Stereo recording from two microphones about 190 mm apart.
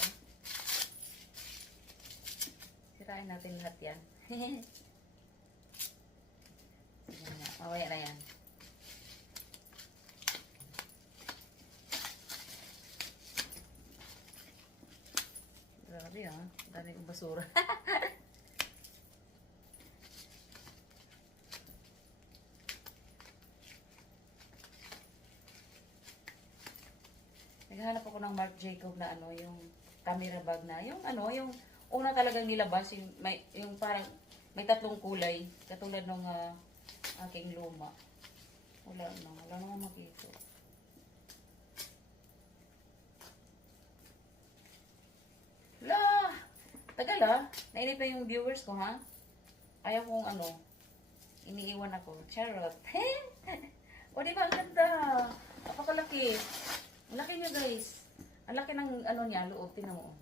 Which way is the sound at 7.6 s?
15° left (ahead or behind).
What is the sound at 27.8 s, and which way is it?
A woman's voice, 15° left (ahead or behind).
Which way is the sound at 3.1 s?
15° left (ahead or behind).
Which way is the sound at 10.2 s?
5° left (ahead or behind).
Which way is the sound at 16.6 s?
5° right (ahead or behind).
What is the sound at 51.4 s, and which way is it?
Speech, 15° left (ahead or behind).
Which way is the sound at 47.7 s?
15° left (ahead or behind).